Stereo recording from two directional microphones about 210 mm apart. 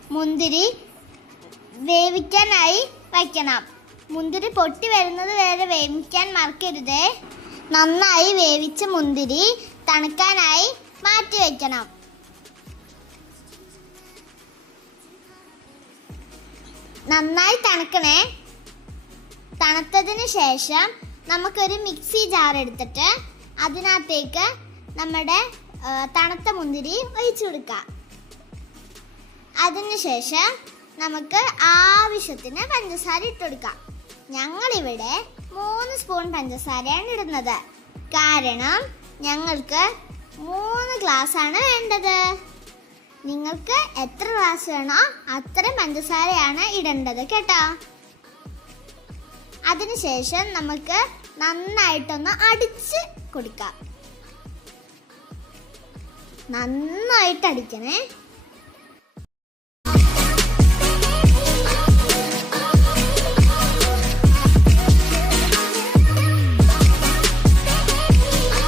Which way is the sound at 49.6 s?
15° left (ahead or behind).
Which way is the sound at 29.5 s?
15° left (ahead or behind).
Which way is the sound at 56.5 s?
15° left (ahead or behind).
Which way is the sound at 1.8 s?
15° left (ahead or behind).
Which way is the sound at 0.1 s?
10° left (ahead or behind).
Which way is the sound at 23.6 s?
15° left (ahead or behind).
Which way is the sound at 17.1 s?
15° left (ahead or behind).